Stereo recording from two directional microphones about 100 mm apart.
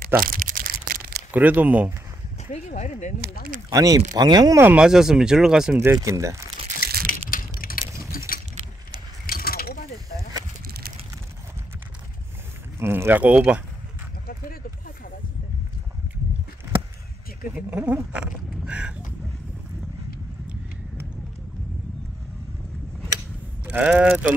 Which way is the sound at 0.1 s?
25° right (ahead or behind).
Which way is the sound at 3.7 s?
40° right (ahead or behind).